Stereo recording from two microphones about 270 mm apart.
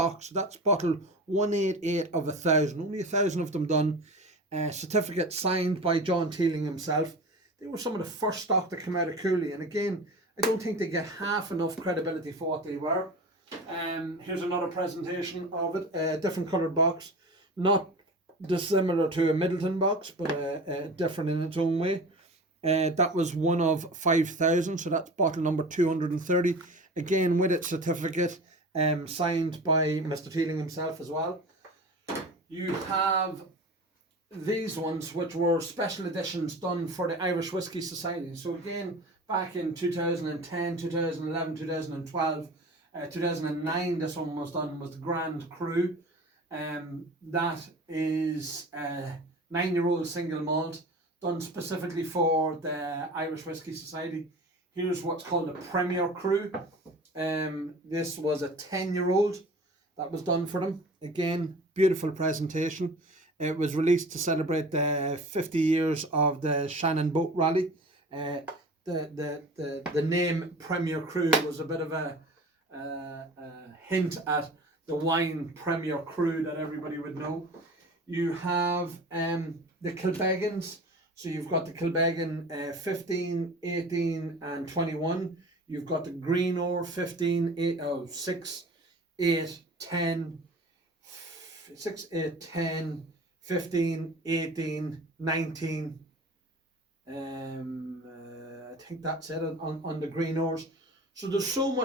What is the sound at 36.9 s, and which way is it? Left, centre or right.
Speech, centre.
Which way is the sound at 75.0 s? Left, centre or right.
Centre.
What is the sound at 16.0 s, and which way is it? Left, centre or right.
Speech, centre.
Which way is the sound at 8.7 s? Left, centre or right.
Centre.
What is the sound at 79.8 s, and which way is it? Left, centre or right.
Speech, centre.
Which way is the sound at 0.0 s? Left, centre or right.
Right.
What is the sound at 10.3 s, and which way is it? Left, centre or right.
Speech, centre.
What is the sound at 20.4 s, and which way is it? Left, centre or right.
Speech, centre.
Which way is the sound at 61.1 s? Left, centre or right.
Centre.